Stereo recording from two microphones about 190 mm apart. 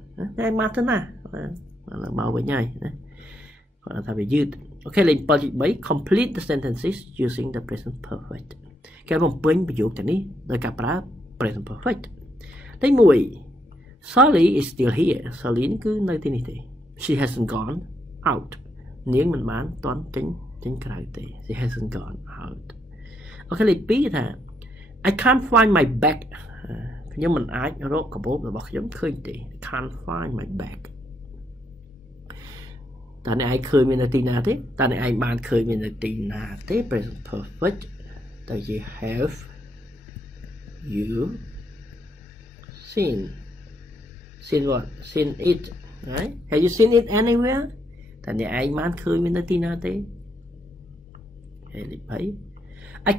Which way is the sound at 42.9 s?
60° right (ahead or behind).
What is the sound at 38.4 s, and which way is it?
Speech, 60° right (ahead or behind).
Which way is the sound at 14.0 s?
5° right (ahead or behind).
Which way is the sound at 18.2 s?
10° right (ahead or behind).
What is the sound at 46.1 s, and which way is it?
Speech, 15° right (ahead or behind).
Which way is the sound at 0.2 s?
10° right (ahead or behind).